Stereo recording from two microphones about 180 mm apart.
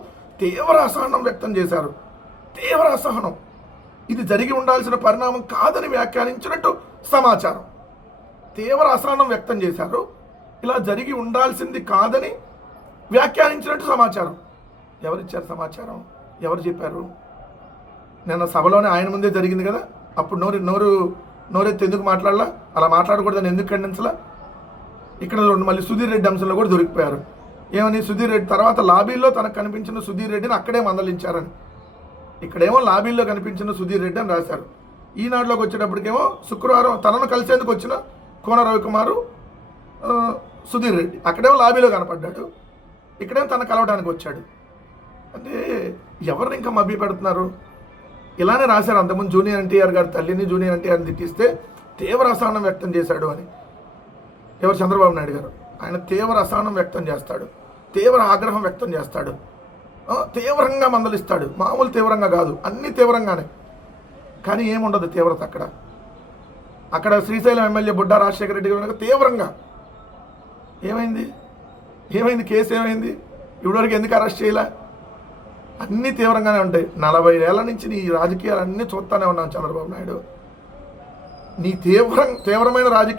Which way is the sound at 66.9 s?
5° right (ahead or behind).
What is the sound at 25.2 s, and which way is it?
Speech, 10° right (ahead or behind).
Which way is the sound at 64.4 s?
5° right (ahead or behind).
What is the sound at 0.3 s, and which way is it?
A man's voice, 5° right (ahead or behind).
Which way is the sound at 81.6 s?
5° right (ahead or behind).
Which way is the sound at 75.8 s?
5° right (ahead or behind).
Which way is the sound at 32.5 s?
10° right (ahead or behind).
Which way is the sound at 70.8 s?
5° right (ahead or behind).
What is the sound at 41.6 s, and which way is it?
A man's voice, 5° right (ahead or behind).